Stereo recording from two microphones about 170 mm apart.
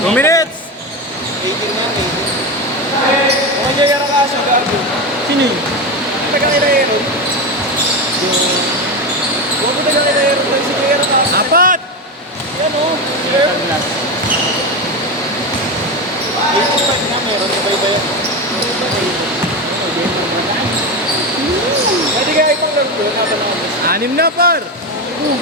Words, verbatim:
two minutes! eighteen man, eighteen. Kung hindi yung kaso, Garbo. Sino yun? Nagkakilahero. Huwag mo nagkakilahero. Sino yung kaso? Apat! Yan o. eighty-five na meron. Iba-iba yan. Pwede kaya itong lang. Anim na par!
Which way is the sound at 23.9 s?
60° right (ahead or behind).